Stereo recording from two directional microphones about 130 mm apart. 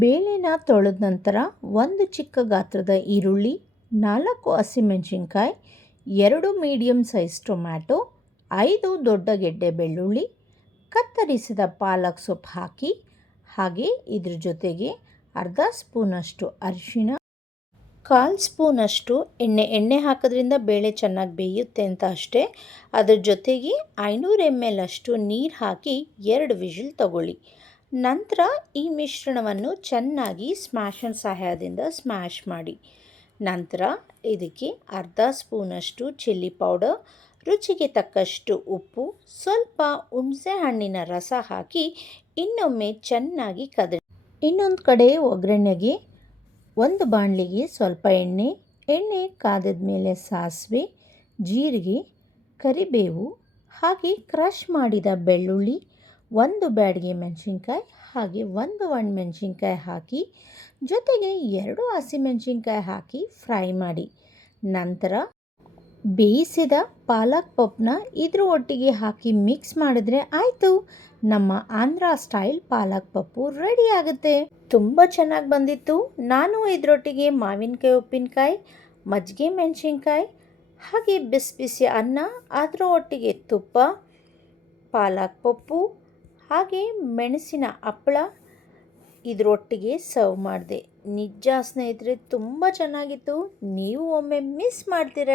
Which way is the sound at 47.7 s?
25° left (ahead or behind).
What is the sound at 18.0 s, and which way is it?
A woman's voice, 5° left (ahead or behind).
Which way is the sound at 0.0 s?
25° left (ahead or behind).